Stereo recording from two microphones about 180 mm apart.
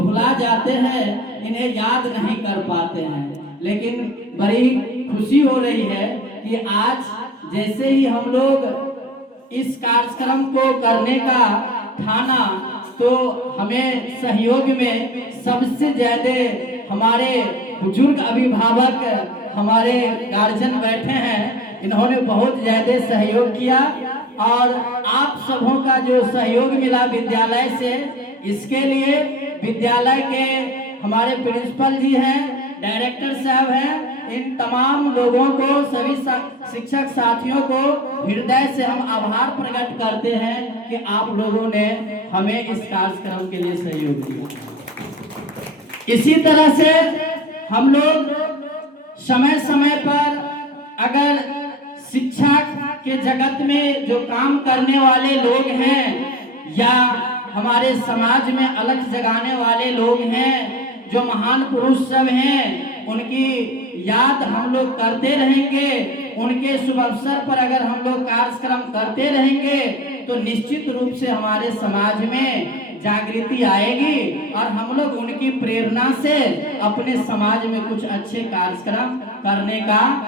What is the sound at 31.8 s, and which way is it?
A man's voice, 50° left (ahead or behind).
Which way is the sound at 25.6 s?
50° left (ahead or behind).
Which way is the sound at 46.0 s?
50° left (ahead or behind).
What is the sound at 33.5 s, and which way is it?
A man's voice, 50° left (ahead or behind).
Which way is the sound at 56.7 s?
50° left (ahead or behind).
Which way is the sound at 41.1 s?
50° left (ahead or behind).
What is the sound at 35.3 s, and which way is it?
A man's voice, 50° left (ahead or behind).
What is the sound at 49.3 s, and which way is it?
Speech, 50° left (ahead or behind).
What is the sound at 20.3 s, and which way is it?
A man's voice, 50° left (ahead or behind).